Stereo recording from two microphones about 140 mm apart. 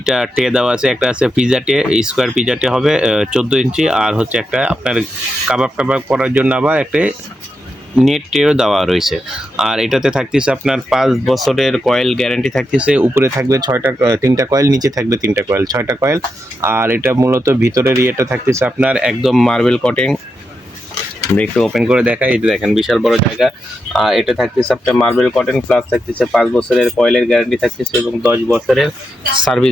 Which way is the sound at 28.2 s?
10° right (ahead or behind).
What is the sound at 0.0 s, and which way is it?
Speech, 5° right (ahead or behind).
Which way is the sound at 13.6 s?
30° right (ahead or behind).